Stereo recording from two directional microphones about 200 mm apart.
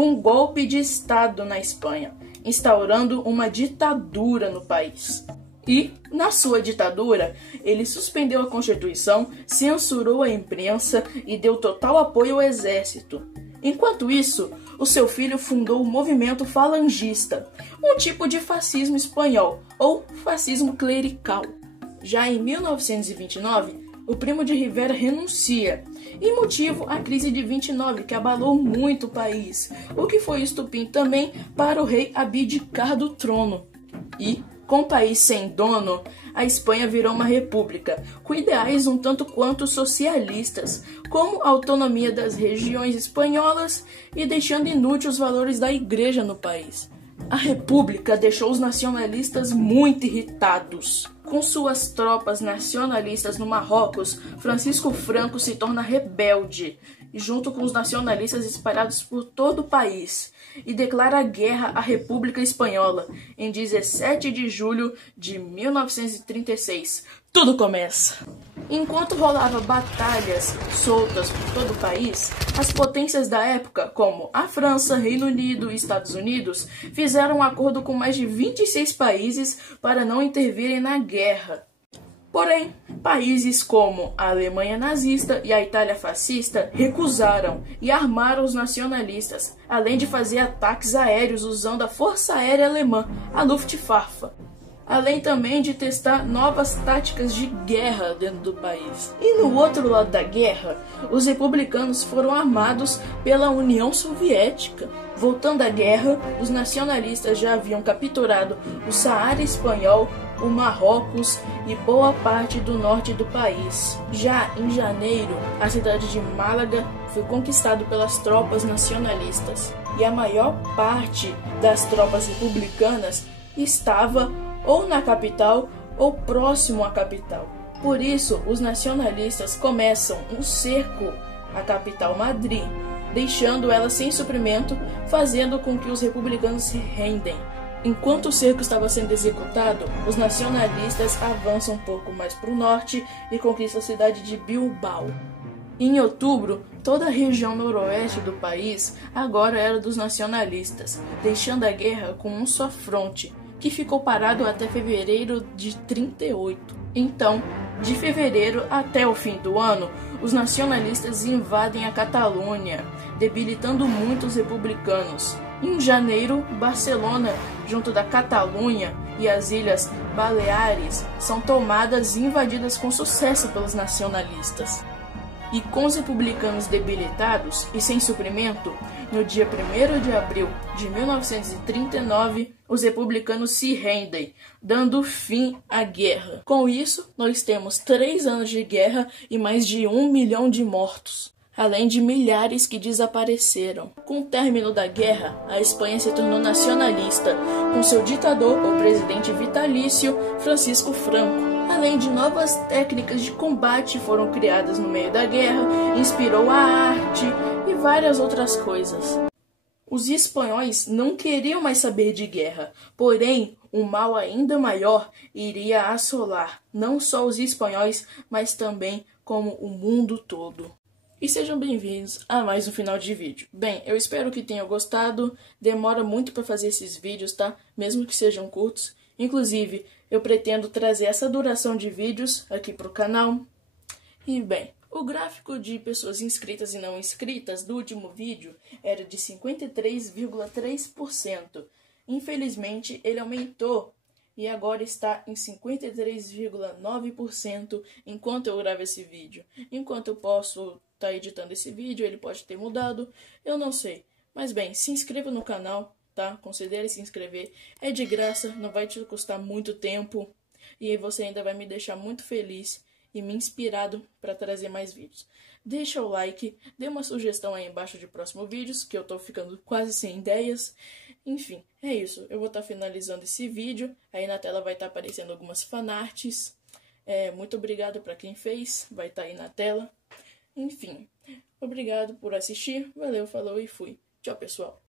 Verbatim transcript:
um golpe de Estado na Espanha, instaurando uma ditadura no país. E, na sua ditadura, ele suspendeu a Constituição, censurou a imprensa e deu total apoio ao exército. Enquanto isso, o seu filho fundou o movimento falangista, um tipo de fascismo espanhol, ou fascismo clerical. Já em mil novecentos e vinte e nove, o Primo de Rivera renuncia, e motivo a crise de vinte e nove, que abalou muito o país, o que foi estupim também para o rei abdicar do trono. E, com o país sem dono, a Espanha virou uma república, com ideais um tanto quanto socialistas, como a autonomia das regiões espanholas e deixando inútil os valores da igreja no país. A república deixou os nacionalistas muito irritados. Com suas tropas nacionalistas no Marrocos, Francisco Franco se torna rebelde, junto com os nacionalistas espalhados por todo o país, e declara guerra à República Espanhola em dezessete de julho de mil novecentos e trinta e seis. Tudo começa! Enquanto rolava batalhas soltas por todo o país, as potências da época, como a França, Reino Unido e Estados Unidos, fizeram um acordo com mais de vinte e seis países para não intervirem na guerra. Porém, países como a Alemanha nazista e a Itália fascista recusaram e armaram os nacionalistas, além de fazer ataques aéreos usando a Força Aérea Alemã, a Luftwaffe, além também de testar novas táticas de guerra dentro do país. E no outro lado da guerra, os republicanos foram armados pela União Soviética. Voltando à guerra, os nacionalistas já haviam capturado o Saara espanhol, o Marrocos e boa parte do norte do país. Já em janeiro, a cidade de Málaga foi conquistada pelas tropas nacionalistas e a maior parte das tropas republicanas estava ou na capital ou próximo à capital. Por isso, os nacionalistas começam um cerco à capital Madrid, deixando ela sem suprimento, fazendo com que os republicanos se rendem. Enquanto o cerco estava sendo executado, os nacionalistas avançam um pouco mais para o norte e conquistam a cidade de Bilbao. Em outubro, toda a região noroeste do país agora era dos nacionalistas, deixando a guerra com um só fronte, que ficou parado até fevereiro de trinta e oito. Então, de fevereiro até o fim do ano, os nacionalistas invadem a Catalunha, debilitando muito os republicanos. Em janeiro, Barcelona, junto da Catalunha e as Ilhas Baleares, são tomadas e invadidas com sucesso pelos nacionalistas. E com os republicanos debilitados e sem suprimento, no dia primeiro de abril de mil novecentos e trinta e nove, os republicanos se rendem, dando fim à guerra. Com isso, nós temos três anos de guerra e mais de um milhão de mortos, além de milhares que desapareceram. Com o término da guerra, a Espanha se tornou nacionalista, com seu ditador ou presidente vitalício, Francisco Franco. Além de novas técnicas de combate foram criadas no meio da guerra, inspirou a arte e várias outras coisas. Os espanhóis não queriam mais saber de guerra, porém, um mal ainda maior iria assolar não só os espanhóis, mas também como o mundo todo. E sejam bem-vindos a mais um final de vídeo. Bem, eu espero que tenham gostado. Demora muito para fazer esses vídeos, tá? Mesmo que sejam curtos. Inclusive, eu pretendo trazer essa duração de vídeos aqui para o canal. E bem, o gráfico de pessoas inscritas e não inscritas do último vídeo era de cinquenta e três vírgula três por cento. Infelizmente, ele aumentou e agora está em cinquenta e três vírgula nove por cento enquanto eu gravo esse vídeo. Enquanto eu posso estar editando esse vídeo, ele pode ter mudado, eu não sei. Mas bem, se inscreva no canal, tá? Considere se inscrever, é de graça, não vai te custar muito tempo e você ainda vai me deixar muito feliz e me inspirado para trazer mais vídeos. Deixa o like, dê uma sugestão aí embaixo de próximos vídeos, que eu tô ficando quase sem ideias. Enfim, é isso, eu vou estar tá finalizando esse vídeo, aí na tela vai estar tá aparecendo algumas fanarts. É, muito obrigado para quem fez, vai estar tá aí na tela. Enfim, obrigado por assistir, valeu, falou e fui. Tchau, pessoal.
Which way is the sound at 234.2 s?
30° right (ahead or behind).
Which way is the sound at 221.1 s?
30° right (ahead or behind).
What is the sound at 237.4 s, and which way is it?
Speech, 25° right (ahead or behind).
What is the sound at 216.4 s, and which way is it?
Speech, 20° right (ahead or behind).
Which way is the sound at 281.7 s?
30° right (ahead or behind).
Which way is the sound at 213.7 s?
15° right (ahead or behind).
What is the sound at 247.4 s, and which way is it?
A woman's voice, 30° right (ahead or behind).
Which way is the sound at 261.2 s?
35° right (ahead or behind).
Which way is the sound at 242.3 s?
25° right (ahead or behind).